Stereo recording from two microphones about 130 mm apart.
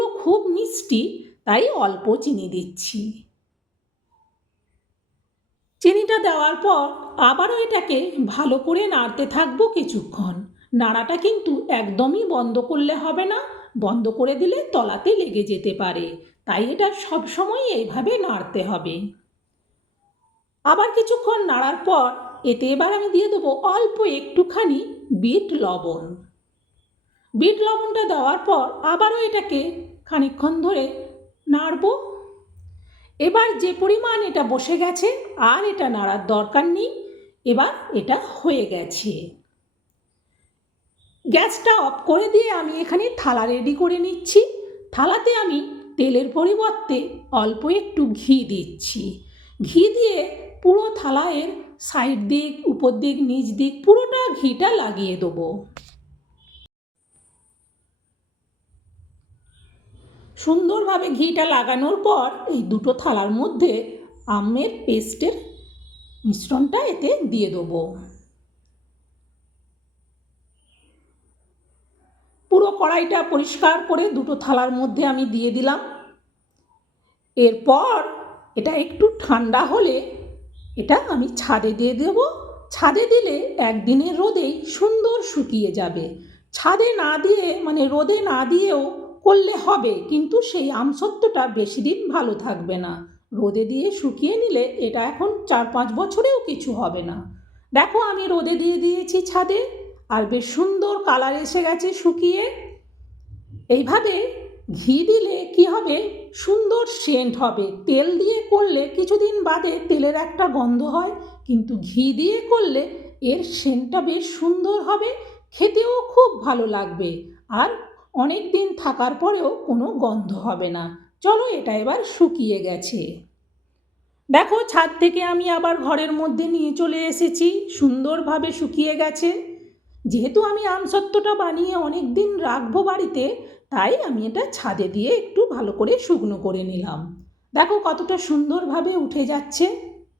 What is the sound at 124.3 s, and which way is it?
A woman's voice, centre (ahead or behind).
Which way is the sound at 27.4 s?
45° left (ahead or behind).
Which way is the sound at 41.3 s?
55° left (ahead or behind).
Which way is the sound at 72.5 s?
40° left (ahead or behind).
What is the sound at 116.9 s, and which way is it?
A woman's voice, 30° left (ahead or behind).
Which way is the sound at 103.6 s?
25° left (ahead or behind).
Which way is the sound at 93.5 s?
35° left (ahead or behind).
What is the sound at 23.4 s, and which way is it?
A woman's voice, 40° left (ahead or behind).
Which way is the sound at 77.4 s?
25° left (ahead or behind).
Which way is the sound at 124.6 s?
15° left (ahead or behind).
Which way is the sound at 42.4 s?
30° left (ahead or behind).